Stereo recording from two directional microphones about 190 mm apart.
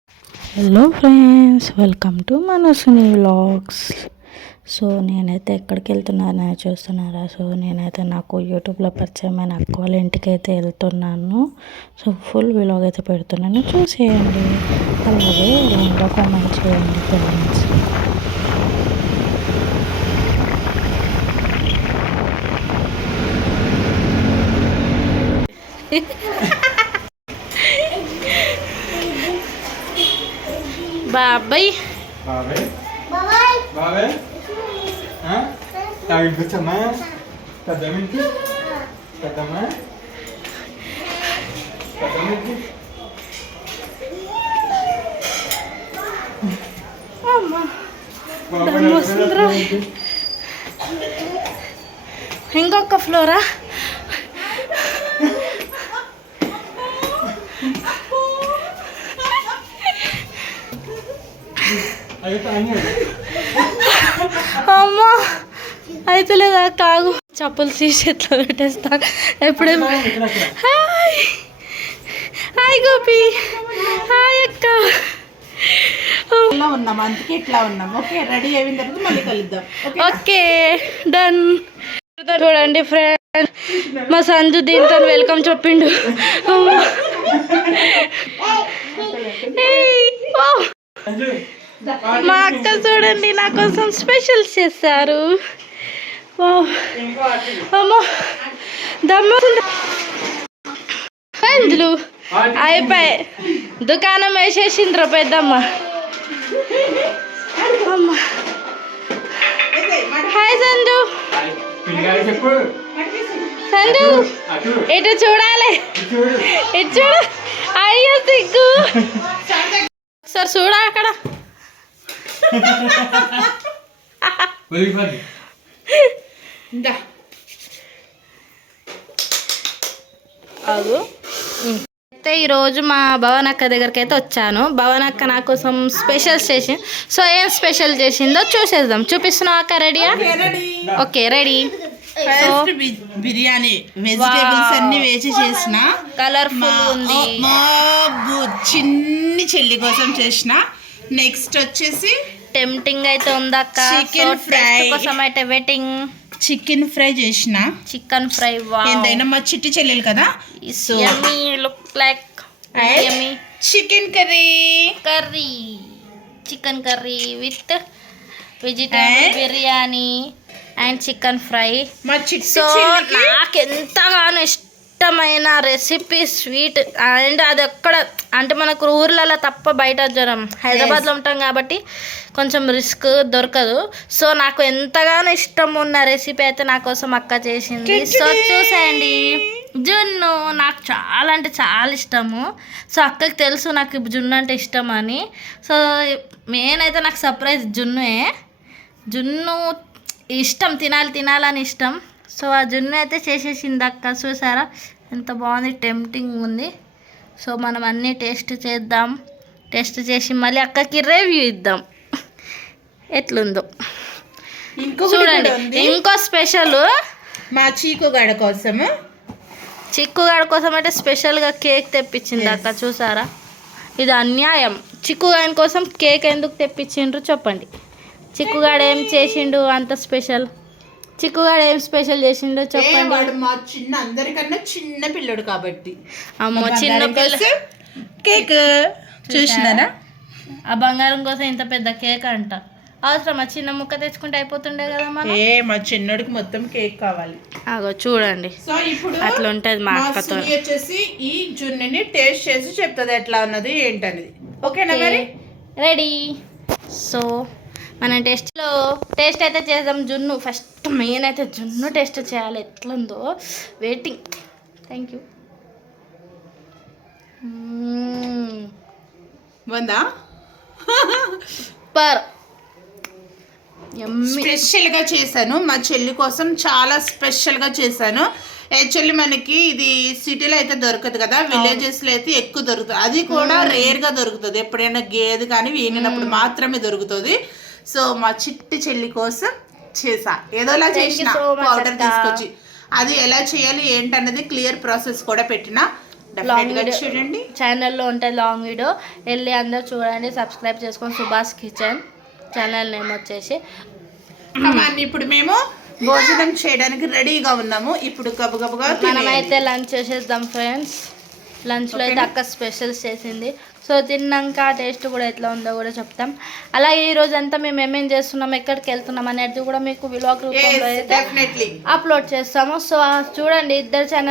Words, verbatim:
Hello friends, welcome to మనసుని vlogs. So నేనైతే ఎక్కడికి వెళ్తున్నానో చూస్తున్నారా. సో నేనైతే నాకు యూట్యూబ్లో పరిచయమైన అక్క వాళ్ళ ఇంటికి అయితే వెళ్తున్నాను. సో ఫుల్ వ్లాగ్ అయితే పెడుతున్నాను, చూసేయండి. అలాగే లైన్లో కామెంట్ చేయండి ఫ్రెండ్స్. బాబాయ్ బాబాయ్ బాబాయ్ బాబాయ్ తాగిపోచ్చమ్మా. పెద్దమింటి పెద్దమ్మా పెద్దమింటి ఇంకొక ఫ్లోరా. అమ్మా అయితే లేదా కాగు చెప్పులు తీసి ఎట్లా పెట్టేస్తా. ఎప్పుడే హాయ్ హాయ్ గోపి, హాయ్ అక్క. ఉన్నాం అందుకే ఇట్లా ఉన్నాం. ఓకే, రెడీ అయిన తర్వాత మళ్ళీ కలుద్దాం. Okay done. చూడండి ఫ్రెండ్, మా సంజు దీంతో వెల్కమ్ చెప్పిండు. మా అక్క చూడండి నా కోసం స్పెషల్ చేశారు. అమ్మో దమ్ము అందులు అయిపోయి దుకాణం వేసేసిండ్రు పెద్దమ్మ. అమ్మ హాయ్ సంజు. సంజు ఇటు చూడాలి, ఇటు చూడ. అయ్యో సిగ్గు. సార్ చూడా అక్కడ. అయితే ఈరోజు మా భవన్ అక్క దగ్గరికి అయితే వచ్చాను. భవన్ అక్క నా కోసం స్పెషల్ చేసి, సో ఏం స్పెషల్ చేసిందో చూసేద్దాం. చూపిస్తున్నావు అక్క? రెడీయా? Okay ready. బిర్యానీ వెజిటేబుల్స్ అన్ని వేసి చేసిన కలర్ఫుల్ ఉంది. మా చిన్ని చెల్లి కోసం చేసిన. నెక్స్ట్ వచ్చేసి టెంప్టింగ్ అయితే ఉందక్క. చికెన్ ఫ్రై కోసం అయితే వెయిటింగ్. చికెన్ ఫ్రై చేసిన. చికెన్ ఫ్రై ఎంతైనా మా చిట్టి చెల్లెలు కదా. So look like and yummy chicken curry. Curry, chicken curry with vegetable and biryani and chicken fry. So నాకు ఎంతగానో ఇష్టమైన రెసిపీ స్వీట్ అండ్ అది ఎక్కడ అంటే మనకు ఊర్లలో తప్ప బయట జ్వరం హైదరాబాద్లో ఉంటాం కాబట్టి కొంచెం రిస్క్ దొరకదు. సో నాకు ఎంతగానో ఇష్టం ఉన్న రెసిపీ అయితే నా కోసం అక్క చేసింది. సో చూసేయండి, జున్ను నాకు చాలా అంటే చాలా ఇష్టము. సో అక్కకి తెలుసు నాకు జున్ను అంటే ఇష్టం అని. సో మెయిన్ అయితే నాకు సర్ప్రైజ్ జున్నుయే. జున్ను ఇష్టం, తినాలి తినాలని ఇష్టం. సో ఆ జున్ను అయితే చేసేసింది అక్క. చూసారా ఎంత బాగుంది, టెంప్టింగ్ ఉంది. సో మనం అన్నీ టేస్ట్ చేద్దాం. టేస్ట్ చేసి మళ్ళీ అక్కకి రివ్యూ ఇద్దాం ఎట్లుందో. చూడండి ఇంకో స్పెషల్ మా చీకుగాడ కోసము. చిక్కుగాడ కోసం అయితే స్పెషల్గా కేక్ తెప్పించింది అక్క. చూసారా ఇది అన్యాయం. చిక్కుగాడి కోసం కేక్ ఎందుకు తెప్పించిండ్రు చెప్పండి. చిక్కుగాడ ఏం చేసిండు అంత స్పెషల్? చిక్కుగాడు ఏం స్పెషల్ చేసిండో చెప్పండి. మా చిన్న అందరికన్నా చిన్న పిల్లడు కాబట్టి అమ్మో చిన్న పిల్ల కేక్ చూసినారా? ఆ బంగారం కోసం ఇంత పెద్ద కేక్ అంట. అవసరమా? చిన్న ముక్క తెచ్చుకుంటే అయిపోతుండే కదా. మనం ఏ మా చిన్నడికి మొత్తం కేక్ కావాలి. అగో చూడండి. సో ఇప్పుడు అట్లా ఉంటుంది మా అక్కతో. వచ్చేసి ఈ జున్నుని టేస్ట్ చేసి చెప్తుంది ఎట్లా ఉన్నది ఏంటనేది. ఓకేనా మరి? రెడీ. సో మనం టేస్ట్లో టేస్ట్ అయితే చేద్దాం. జున్ను ఫస్ట్ మెయిన్ అయితే జున్ను టేస్ట్ చేయాలి ఎట్లుందో. వెయిటింగ్. Thank you. వందా పర్ స్పెషల్గా చేశాను మా చెల్లి కోసం, చాలా స్పెషల్గా చేశాను. యాక్చువల్లీ మనకి ఇది సిటీలో అయితే దొరకదు కదా, విలేజెస్లో అయితే ఎక్కువ దొరుకుతుంది. అది కూడా రేర్గా దొరుకుతుంది, ఎప్పుడైనా గేదె కానీ వీనినప్పుడు మాత్రమే దొరుకుతుంది. సో మా చిట్టి చెల్లి కోసం చేసా, ఏదోలా చేసిన పౌడర్ తీసుకొచ్చి. అది ఎలా చేయాలి ఏంటన్నది క్లియర్ ప్రాసెస్ కూడా పెట్టిన. లాంగ్ వీడియో చూడండి, ఛానల్లో ఉంటుంది లాంగ్ వీడియో, వెళ్ళి అందరు చూడండి, సబ్స్క్రైబ్ చేసుకొని. సుభాష్ కిచెన్ ఛానల్ నేమ్ వచ్చేసి. ఇప్పుడు మేము భోజనం చేయడానికి రెడీగా ఉన్నాము. ఇప్పుడు గబగబగా మనమైతే లంచ్ చేసేద్దాం ఫ్రెండ్స్. లంచ్లో అయితే అక్క స్పెషల్స్ చేసింది. సో తిన్నాక టేస్ట్ కూడా ఎట్లా ఉందో కూడా చెప్తాం. అలాగే ఈ రోజు అంతా మేము ఏమేం చేస్తున్నాం, ఎక్కడికి వెళ్తున్నాం అనేది కూడా మీకు వ్లాగ్ రూపంలో అయితే అప్లోడ్ చేస్తాము. సో చూడండి, ఇద్దరు ఛానల్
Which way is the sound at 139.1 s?
Centre (ahead or behind).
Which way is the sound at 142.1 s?
60° left (ahead or behind).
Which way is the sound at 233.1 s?
20° left (ahead or behind).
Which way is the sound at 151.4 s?
60° left (ahead or behind).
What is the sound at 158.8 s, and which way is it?
Speech, 55° left (ahead or behind).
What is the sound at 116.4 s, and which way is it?
A child's voice, 5° right (ahead or behind).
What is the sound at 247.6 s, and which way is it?
A woman's voice, 10° left (ahead or behind).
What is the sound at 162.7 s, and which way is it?
A woman's voice, 55° left (ahead or behind).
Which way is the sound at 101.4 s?
5° left (ahead or behind).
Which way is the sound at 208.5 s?
5° left (ahead or behind).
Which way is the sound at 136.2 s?
Centre (ahead or behind).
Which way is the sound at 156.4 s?
45° left (ahead or behind).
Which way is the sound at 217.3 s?
55° left (ahead or behind).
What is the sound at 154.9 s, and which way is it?
A woman's voice, 5° left (ahead or behind).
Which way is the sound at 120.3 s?
Centre (ahead or behind).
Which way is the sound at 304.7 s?
45° left (ahead or behind).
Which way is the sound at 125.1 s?
5° left (ahead or behind).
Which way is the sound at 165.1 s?
Centre (ahead or behind).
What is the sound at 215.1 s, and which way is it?
A woman's voice, 5° left (ahead or behind).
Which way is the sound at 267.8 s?
5° left (ahead or behind).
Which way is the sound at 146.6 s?
50° left (ahead or behind).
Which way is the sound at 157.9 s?
5° left (ahead or behind).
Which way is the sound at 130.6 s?
5° left (ahead or behind).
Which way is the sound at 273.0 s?
5° left (ahead or behind).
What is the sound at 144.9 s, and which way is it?
Speech, 50° left (ahead or behind).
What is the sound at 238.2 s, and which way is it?
A woman's voice, 30° left (ahead or behind).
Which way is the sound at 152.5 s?
5° left (ahead or behind).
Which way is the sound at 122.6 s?
75° left (ahead or behind).